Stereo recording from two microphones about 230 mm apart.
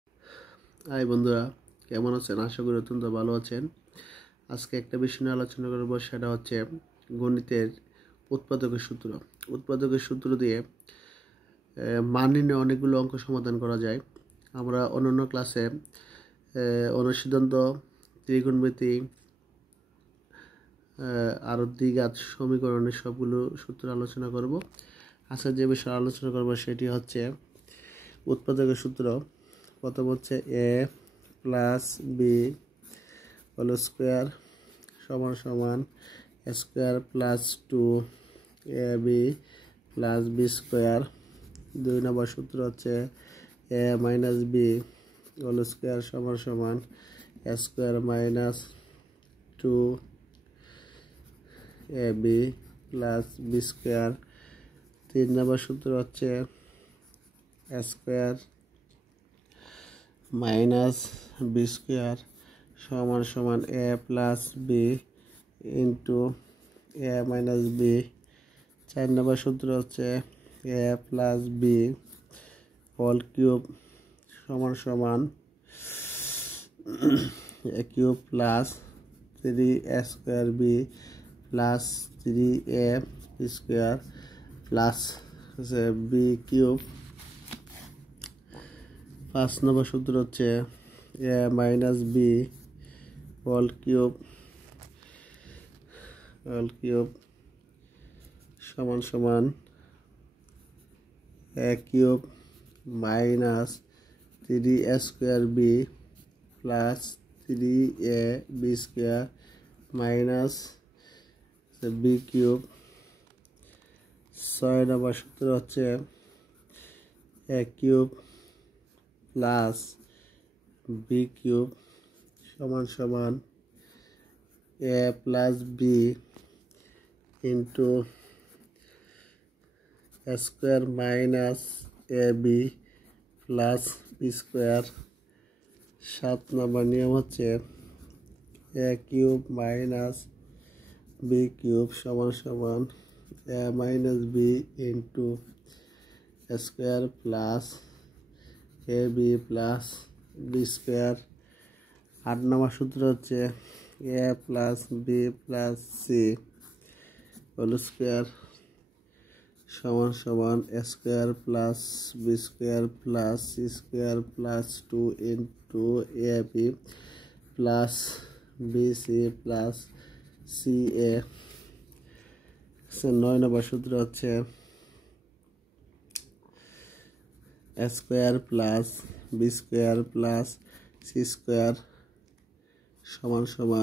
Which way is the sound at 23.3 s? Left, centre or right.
Centre.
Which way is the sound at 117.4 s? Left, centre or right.
Centre.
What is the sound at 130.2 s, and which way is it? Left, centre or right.
Speech, centre.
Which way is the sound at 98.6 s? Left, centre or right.
Centre.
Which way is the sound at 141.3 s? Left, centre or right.
Centre.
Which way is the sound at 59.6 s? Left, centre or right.
Centre.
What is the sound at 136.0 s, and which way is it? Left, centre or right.
Speech, centre.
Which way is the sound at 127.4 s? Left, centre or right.
Centre.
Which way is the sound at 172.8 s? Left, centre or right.
Centre.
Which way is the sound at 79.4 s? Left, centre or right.
Centre.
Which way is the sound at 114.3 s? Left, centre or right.
Centre.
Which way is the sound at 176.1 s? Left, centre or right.
Centre.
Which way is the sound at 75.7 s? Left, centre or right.
Centre.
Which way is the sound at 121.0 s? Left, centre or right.
Centre.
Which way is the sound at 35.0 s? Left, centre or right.
Centre.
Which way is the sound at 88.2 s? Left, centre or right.
Centre.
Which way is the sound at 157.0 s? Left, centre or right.
Centre.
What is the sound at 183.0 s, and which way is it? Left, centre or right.
Speech, centre.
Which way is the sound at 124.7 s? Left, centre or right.
Centre.